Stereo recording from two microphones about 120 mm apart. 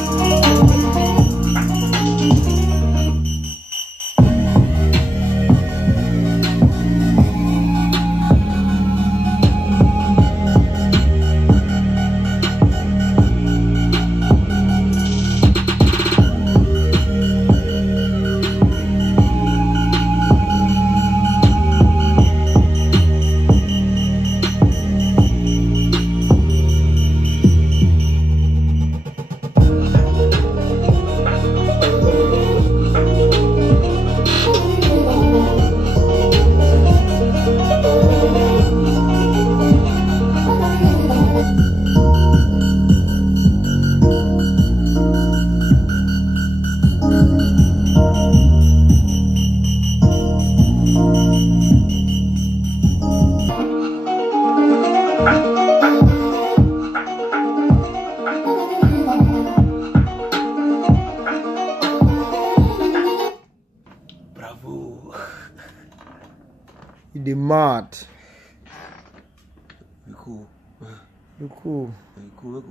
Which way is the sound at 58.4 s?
15° left (ahead or behind).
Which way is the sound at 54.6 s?
30° right (ahead or behind).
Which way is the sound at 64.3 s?
Centre (ahead or behind).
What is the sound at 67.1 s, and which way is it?
Speech, 25° right (ahead or behind).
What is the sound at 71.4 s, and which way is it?
Speech, 30° right (ahead or behind).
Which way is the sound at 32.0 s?
90° right.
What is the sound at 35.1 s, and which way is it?
Music, 65° right (ahead or behind).